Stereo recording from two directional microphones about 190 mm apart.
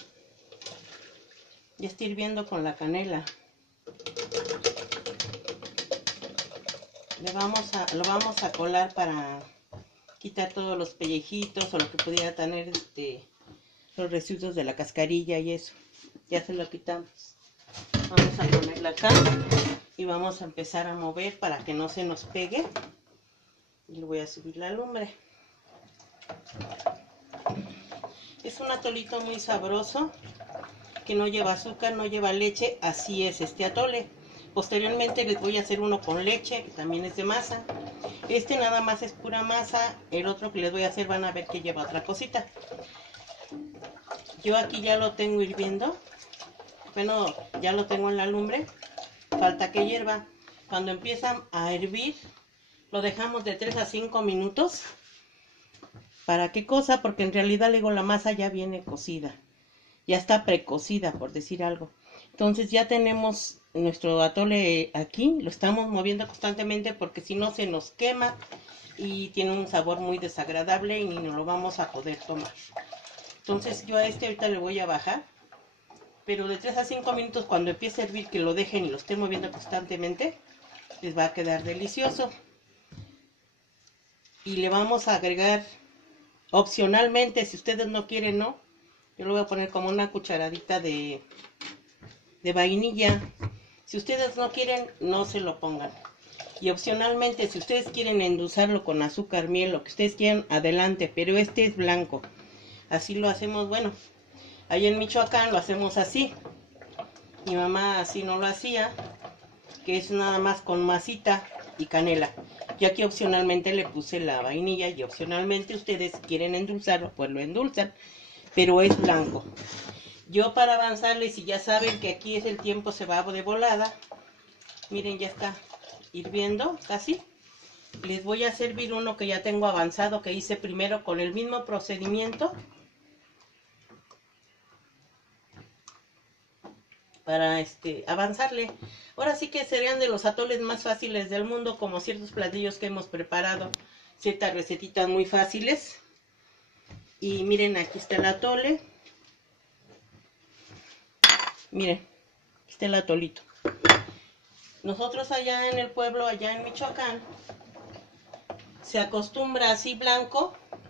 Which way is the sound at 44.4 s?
40° left (ahead or behind).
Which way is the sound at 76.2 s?
40° left (ahead or behind).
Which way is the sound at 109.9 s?
45° left (ahead or behind).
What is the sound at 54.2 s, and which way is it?
Speech, 40° left (ahead or behind).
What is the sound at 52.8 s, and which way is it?
Speech, 30° left (ahead or behind).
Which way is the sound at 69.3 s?
45° left (ahead or behind).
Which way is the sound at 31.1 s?
35° left (ahead or behind).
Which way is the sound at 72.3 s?
45° left (ahead or behind).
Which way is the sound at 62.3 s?
40° left (ahead or behind).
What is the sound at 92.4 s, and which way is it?
Speech, 50° left (ahead or behind).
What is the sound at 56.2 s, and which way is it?
Speech, 35° left (ahead or behind).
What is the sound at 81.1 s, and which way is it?
Speech, 45° left (ahead or behind).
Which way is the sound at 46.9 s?
40° left (ahead or behind).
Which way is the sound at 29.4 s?
40° left (ahead or behind).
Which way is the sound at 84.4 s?
45° left (ahead or behind).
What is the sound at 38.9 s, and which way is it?
Speech, 40° left (ahead or behind).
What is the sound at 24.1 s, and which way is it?
Speech, 40° left (ahead or behind).